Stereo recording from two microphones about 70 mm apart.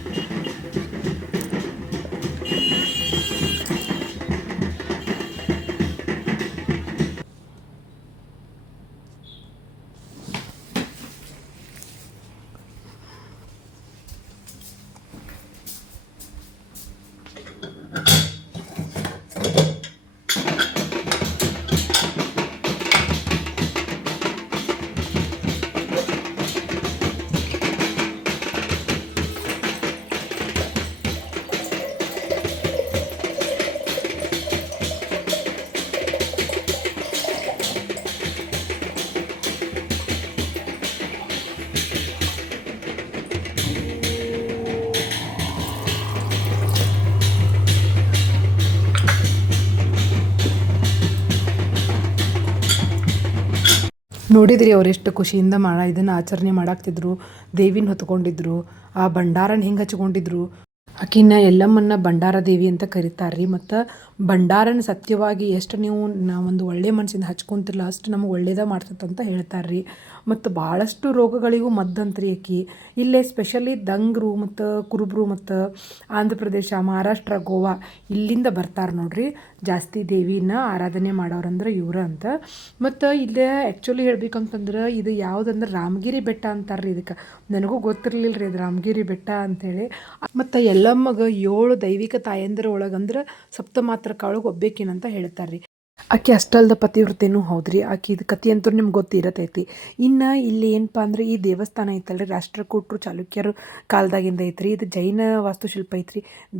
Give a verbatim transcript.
ನೋಡಿದ್ರಿ ಅವ್ರು ಎಷ್ಟು ಖುಷಿಯಿಂದ ಮಾಡ ಇದನ್ನು ಆಚರಣೆ ಮಾಡಾಕ್ತಿದ್ರು. ದೇವಿನ ಹೊತ್ಕೊಂಡಿದ್ರು, ಆ ಭಂಡಾರನ ಹಿಂಗೆ ಹಚ್ಕೊಂಡಿದ್ರು. ಆಕಿನ ಎಲ್ಲಮ್ಮನ್ನ ಭಂಡಾರ ದೇವಿ ಅಂತ ಕರೀತಾರೆ ರೀ. ಮತ್ತು ಭಂಡಾರನ ಸತ್ಯವಾಗಿ ಎಷ್ಟು ನೀವು ಒಂದು ಒಳ್ಳೆ ಮನಸ್ಸಿಂದ ಹಚ್ಕೊಂತಿರಲ್ಲ ಅಷ್ಟು ನಮಗೆ ಒಳ್ಳೇದ ಮಾಡ್ತದಂತ ಹೇಳ್ತಾರೆ ರೀ. ಮತ್ತು ಭಾಳಷ್ಟು ರೋಗಗಳಿಗೂ ಮದ್ದಂತ್ರಿ ಆಕಿ. ಇಲ್ಲೇ ಸ್ಪೆಷಲಿ ದಂಗರು ಮತ್ತು ಕುರುಬರು ಮತ್ತು ಆಂಧ್ರ ಪ್ರದೇಶ, ಮಹಾರಾಷ್ಟ್ರ, ಗೋವಾ ಇಲ್ಲಿಂದ ಬರ್ತಾರೆ ನೋಡ್ರಿ ಜಾಸ್ತಿ ದೇವಿನ ಆರಾಧನೆ ಮಾಡೋರಂದ್ರೆ ಇವ್ರ ಅಂತ. ಮತ್ತು ಇಲ್ಲೇ ಆ್ಯಕ್ಚುಲಿ ಹೇಳ್ಬೇಕಂತಂದ್ರೆ ಇದು ಯಾವುದಂದ್ರೆ ರಾಮಗಿರಿ ಬೆಟ್ಟ ಅಂತಾರೆ ರೀ ಇದಕ್ಕೆ. ನನಗೂ ಗೊತ್ತಿರಲಿಲ್ಲ ರೀ ಇದು ರಾಮಗಿರಿ ಬೆಟ್ಟ ಅಂಥೇಳಿ. ಮತ್ತು ಎಲ್ಲಮ್ಮಗ ಏಳು ದೈವಿಕ ತಾಯಂದಿರ ಒಳಗಂದ್ರೆ ಸಪ್ತಮಾತ್ರ ಕಾಳಗೆ ಒಬ್ಬೇಕೇನಂತ ಹೇಳ್ತಾರೆ ರೀ. ಆಕೆ ಅಷ್ಟಲ್ದ ಪತಿವ್ರತೆನೂ ಹೌದ್ರಿ. ಆಕೆ ಇದು ಕಥೆ ಅಂತೂ ನಿಮ್ಗೆ ಗೊತ್ತಿರತೈತಿ. ಇನ್ನು ಇಲ್ಲಿ ಏನಪ್ಪ ಅಂದ್ರೆ ಈ ದೇವಸ್ಥಾನ ಐತಲ್ರಿ ರಾಷ್ಟ್ರಕೂಟರು ಚಾಲುಕ್ಯರು ಕಾಲದಾಗಿಂದ ಐತ್ರಿ. ಇದು ಜೈನ ವಾಸ್ತುಶಿಲ್ಪ ಐತ್ರಿ.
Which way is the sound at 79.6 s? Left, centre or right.
Right.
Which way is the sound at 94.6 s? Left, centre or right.
Right.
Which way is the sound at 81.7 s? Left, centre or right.
Right.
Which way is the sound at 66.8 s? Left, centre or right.
Right.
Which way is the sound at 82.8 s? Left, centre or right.
Centre.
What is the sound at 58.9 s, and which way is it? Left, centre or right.
Speech, right.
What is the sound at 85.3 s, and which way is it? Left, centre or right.
Speech, right.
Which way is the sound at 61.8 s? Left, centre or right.
Right.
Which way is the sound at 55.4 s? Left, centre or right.
Right.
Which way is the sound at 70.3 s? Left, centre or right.
Right.